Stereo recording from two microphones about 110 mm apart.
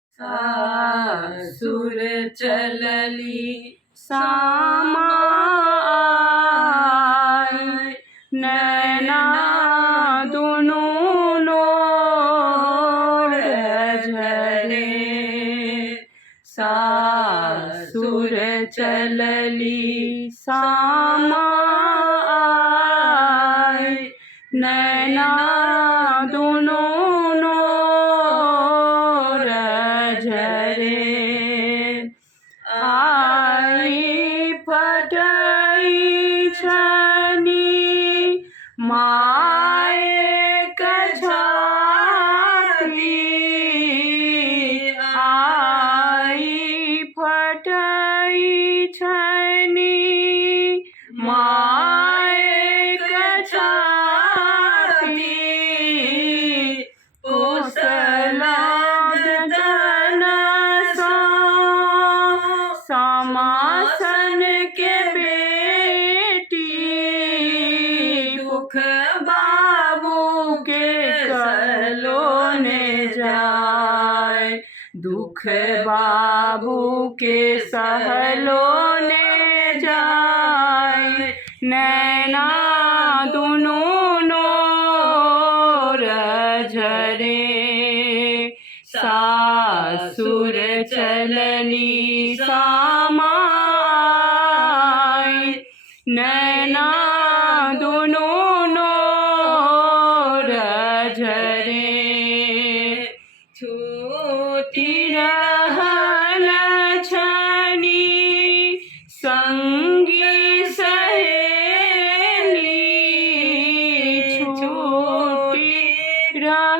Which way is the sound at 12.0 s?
15° left (ahead or behind).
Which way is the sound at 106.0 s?
35° left (ahead or behind).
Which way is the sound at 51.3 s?
20° left (ahead or behind).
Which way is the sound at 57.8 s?
15° left (ahead or behind).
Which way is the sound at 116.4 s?
40° left (ahead or behind).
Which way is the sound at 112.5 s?
45° left (ahead or behind).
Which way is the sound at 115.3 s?
45° left (ahead or behind).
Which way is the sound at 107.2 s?
40° left (ahead or behind).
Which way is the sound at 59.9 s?
20° left (ahead or behind).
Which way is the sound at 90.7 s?
30° left (ahead or behind).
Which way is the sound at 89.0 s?
30° left (ahead or behind).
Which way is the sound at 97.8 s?
35° left (ahead or behind).